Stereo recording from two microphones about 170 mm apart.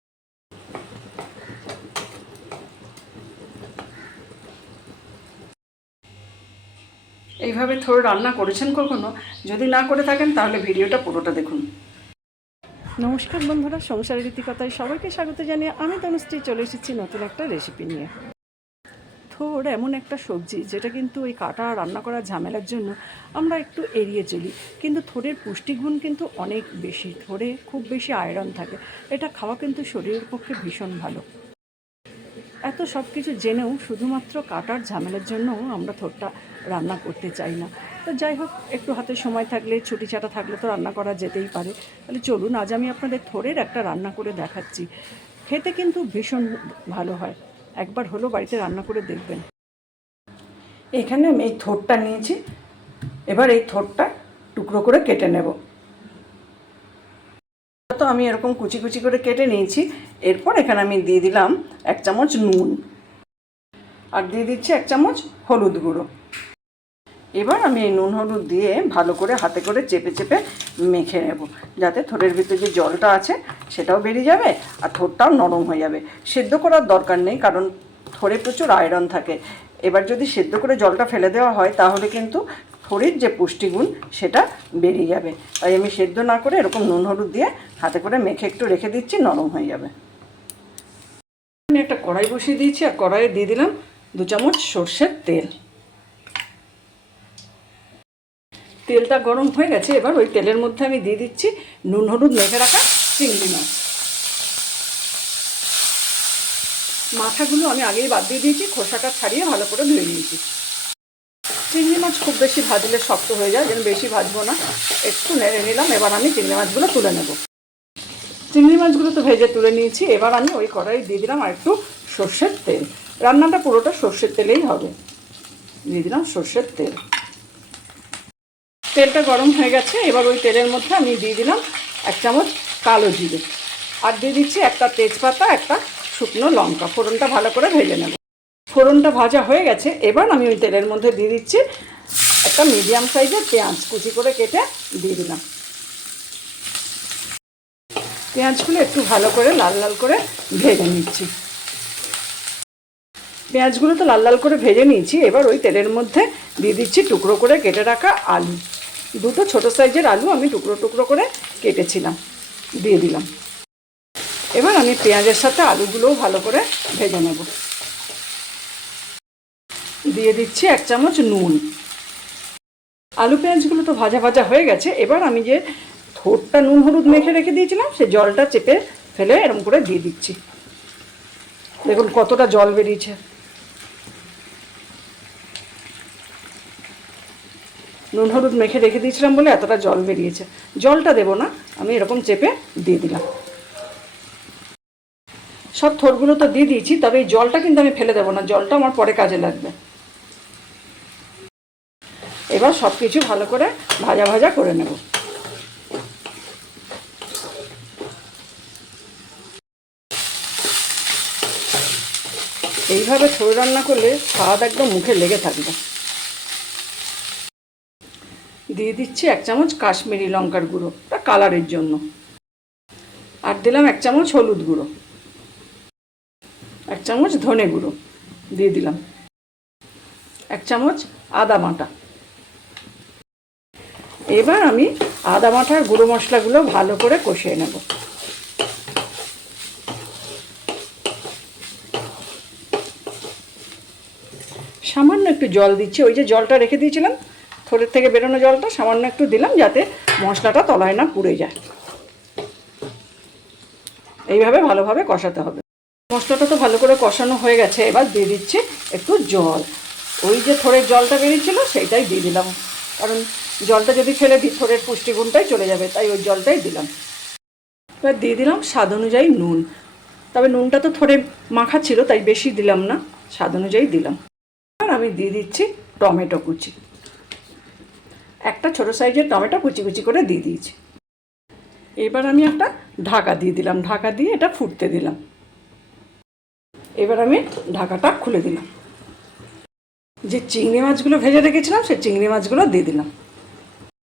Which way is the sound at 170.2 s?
Centre (ahead or behind).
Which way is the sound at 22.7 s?
15° right (ahead or behind).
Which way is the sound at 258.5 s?
5° right (ahead or behind).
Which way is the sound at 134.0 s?
10° right (ahead or behind).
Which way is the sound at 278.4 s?
15° left (ahead or behind).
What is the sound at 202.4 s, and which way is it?
Speech, 10° right (ahead or behind).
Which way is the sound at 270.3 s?
Centre (ahead or behind).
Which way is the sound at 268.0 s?
Centre (ahead or behind).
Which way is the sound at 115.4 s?
Centre (ahead or behind).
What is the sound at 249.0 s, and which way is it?
Speech, centre (ahead or behind).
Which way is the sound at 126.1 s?
15° right (ahead or behind).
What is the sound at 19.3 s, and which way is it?
A woman's voice, 15° right (ahead or behind).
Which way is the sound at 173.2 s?
5° right (ahead or behind).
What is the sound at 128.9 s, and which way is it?
Speech, 5° right (ahead or behind).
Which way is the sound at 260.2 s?
10° right (ahead or behind).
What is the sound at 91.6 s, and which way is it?
Speech, 10° right (ahead or behind).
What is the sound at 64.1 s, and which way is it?
Speech, 10° left (ahead or behind).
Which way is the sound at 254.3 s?
Centre (ahead or behind).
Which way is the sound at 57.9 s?
5° left (ahead or behind).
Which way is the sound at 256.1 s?
5° right (ahead or behind).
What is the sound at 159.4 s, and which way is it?
Speech, centre (ahead or behind).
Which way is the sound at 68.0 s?
10° left (ahead or behind).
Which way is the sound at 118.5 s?
10° right (ahead or behind).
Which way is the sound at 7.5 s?
10° left (ahead or behind).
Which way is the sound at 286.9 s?
10° right (ahead or behind).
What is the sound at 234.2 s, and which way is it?
Speech, 15° right (ahead or behind).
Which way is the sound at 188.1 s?
5° right (ahead or behind).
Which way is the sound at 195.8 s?
5° right (ahead or behind).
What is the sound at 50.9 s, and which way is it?
Speech, 10° left (ahead or behind).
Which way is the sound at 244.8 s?
5° right (ahead or behind).